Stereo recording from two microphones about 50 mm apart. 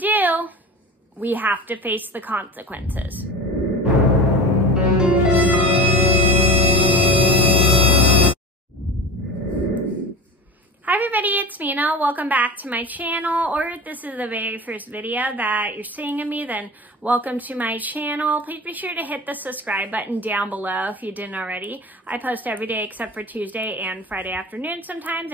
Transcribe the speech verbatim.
do, we have to face the consequences. Hi everybody, it's Mina. Welcome back to my channel, or if this is the very first video that you're seeing of me, then welcome to my channel. Please be sure to hit the subscribe button down below if you didn't already. I post every day except for Tuesday and Friday afternoon sometimes.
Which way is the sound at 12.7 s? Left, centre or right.
Right.